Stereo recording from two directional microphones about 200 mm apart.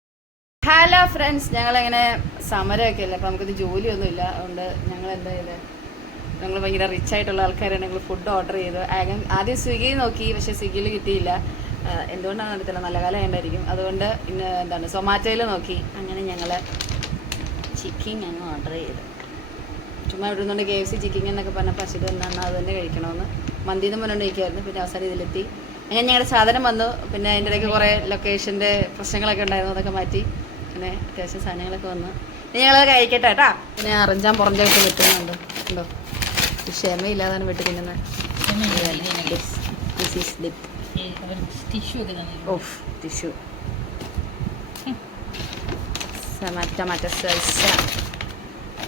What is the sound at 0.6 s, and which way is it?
Speech, 10° right (ahead or behind).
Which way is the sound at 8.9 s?
10° right (ahead or behind).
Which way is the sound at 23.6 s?
15° right (ahead or behind).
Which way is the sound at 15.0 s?
10° right (ahead or behind).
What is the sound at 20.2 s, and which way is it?
A woman's voice, 15° right (ahead or behind).